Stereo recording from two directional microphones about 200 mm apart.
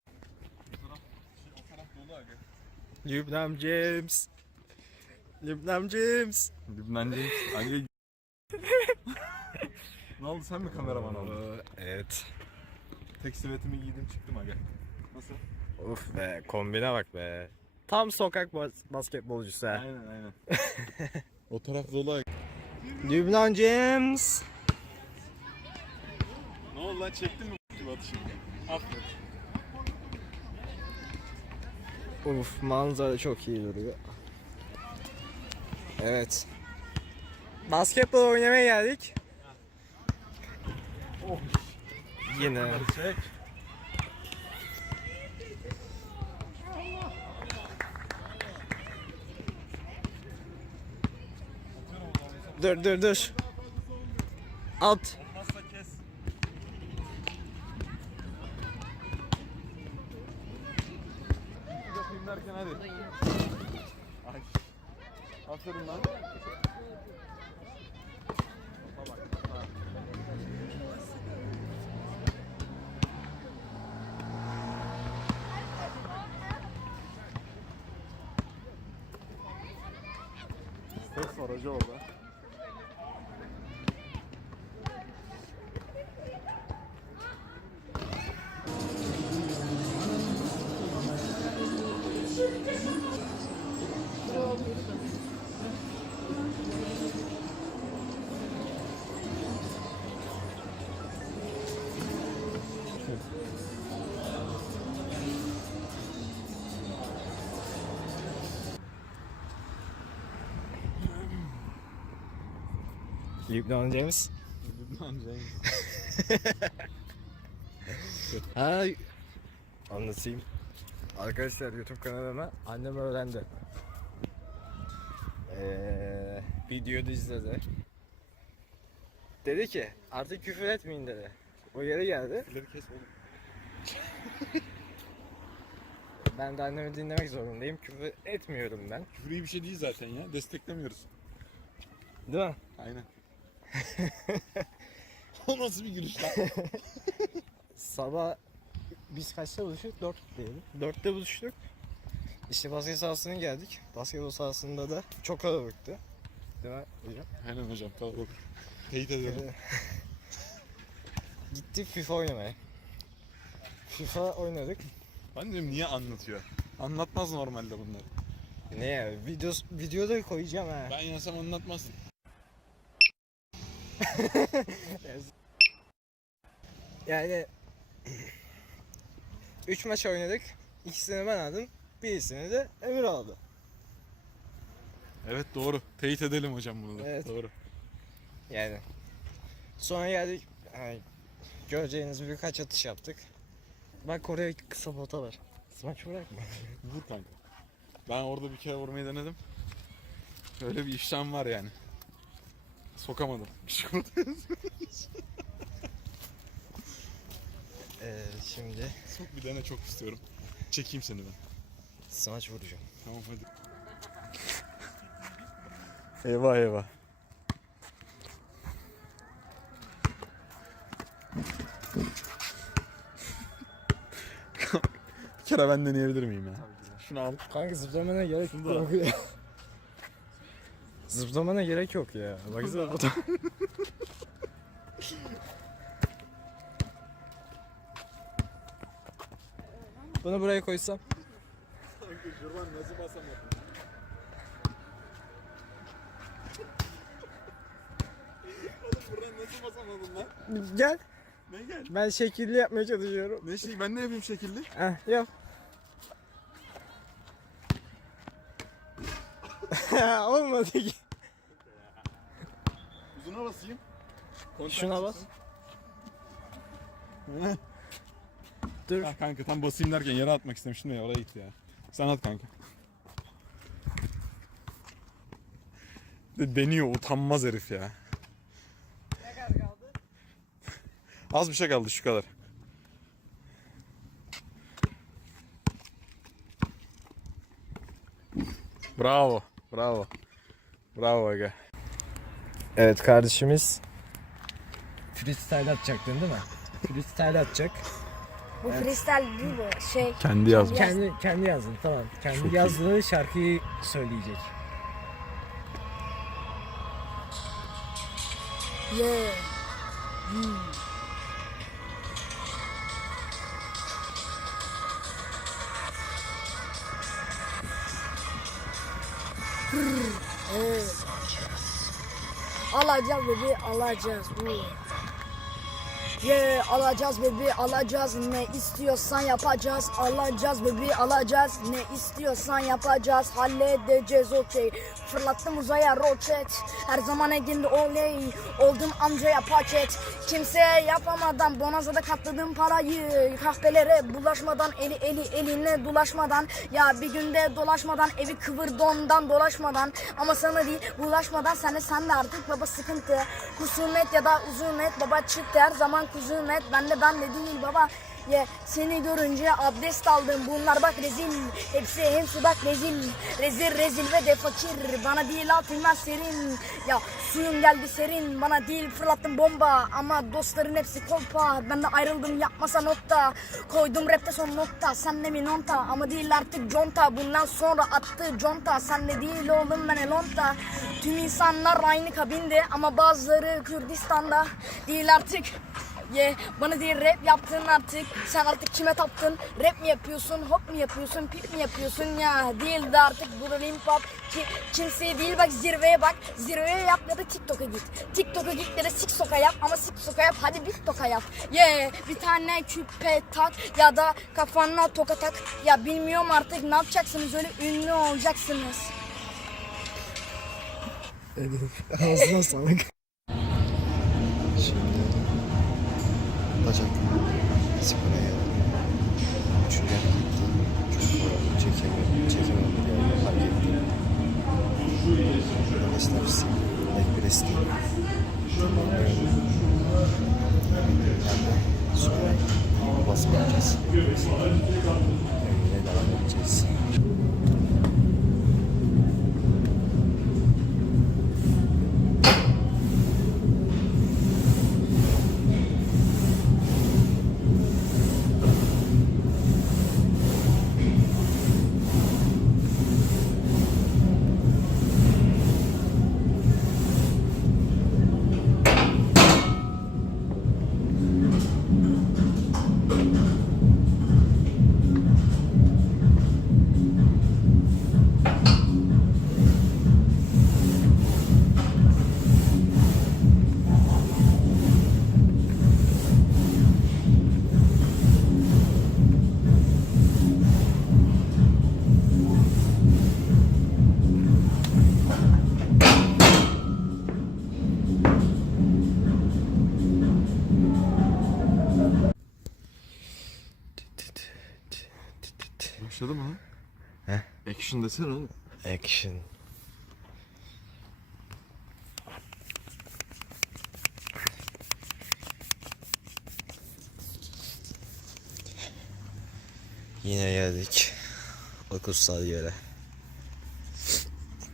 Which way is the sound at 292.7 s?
10° left (ahead or behind).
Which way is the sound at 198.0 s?
35° left (ahead or behind).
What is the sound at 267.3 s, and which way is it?
Speech, 55° left (ahead or behind).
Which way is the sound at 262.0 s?
Centre (ahead or behind).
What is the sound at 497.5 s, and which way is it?
Speech, 5° left (ahead or behind).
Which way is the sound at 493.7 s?
15° left (ahead or behind).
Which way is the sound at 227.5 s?
30° right (ahead or behind).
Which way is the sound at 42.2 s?
35° right (ahead or behind).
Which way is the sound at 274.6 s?
Centre (ahead or behind).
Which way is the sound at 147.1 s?
40° left (ahead or behind).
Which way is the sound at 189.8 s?
10° left (ahead or behind).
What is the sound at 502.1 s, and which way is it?
Shuffling cards, 10° left (ahead or behind).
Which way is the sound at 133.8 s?
50° left (ahead or behind).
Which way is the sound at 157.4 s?
20° left (ahead or behind).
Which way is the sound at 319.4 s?
Centre (ahead or behind).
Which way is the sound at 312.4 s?
Centre (ahead or behind).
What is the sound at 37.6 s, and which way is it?
Speech, 15° left (ahead or behind).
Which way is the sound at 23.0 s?
Centre (ahead or behind).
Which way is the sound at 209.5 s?
50° left (ahead or behind).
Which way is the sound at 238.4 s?
50° right (ahead or behind).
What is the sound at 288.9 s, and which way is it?
Speech, 5° left (ahead or behind).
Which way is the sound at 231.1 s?
Centre (ahead or behind).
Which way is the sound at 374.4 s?
Centre (ahead or behind).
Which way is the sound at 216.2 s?
15° left (ahead or behind).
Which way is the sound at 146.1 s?
15° left (ahead or behind).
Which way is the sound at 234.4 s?
20° left (ahead or behind).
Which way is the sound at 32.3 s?
5° right (ahead or behind).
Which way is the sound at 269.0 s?
50° left (ahead or behind).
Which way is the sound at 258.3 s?
5° right (ahead or behind).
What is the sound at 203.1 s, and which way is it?
Speech, 10° left (ahead or behind).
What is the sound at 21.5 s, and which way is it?
Speech, 25° right (ahead or behind).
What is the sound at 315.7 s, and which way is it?
Music, centre (ahead or behind).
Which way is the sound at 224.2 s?
Centre (ahead or behind).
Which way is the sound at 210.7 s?
45° left (ahead or behind).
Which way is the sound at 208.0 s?
Centre (ahead or behind).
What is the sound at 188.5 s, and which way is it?
Speech, 5° left (ahead or behind).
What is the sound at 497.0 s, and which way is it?
Speech, 15° left (ahead or behind).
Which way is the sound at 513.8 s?
20° left (ahead or behind).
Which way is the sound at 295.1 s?
55° right (ahead or behind).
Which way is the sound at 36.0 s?
20° right (ahead or behind).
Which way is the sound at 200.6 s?
5° left (ahead or behind).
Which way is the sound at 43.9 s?
35° left (ahead or behind).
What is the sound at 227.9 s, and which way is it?
Speech, 50° right (ahead or behind).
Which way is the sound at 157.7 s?
30° left (ahead or behind).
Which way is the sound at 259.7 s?
20° left (ahead or behind).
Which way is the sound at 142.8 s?
20° left (ahead or behind).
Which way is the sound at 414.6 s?
15° left (ahead or behind).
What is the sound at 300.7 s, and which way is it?
Speech, 65° right (ahead or behind).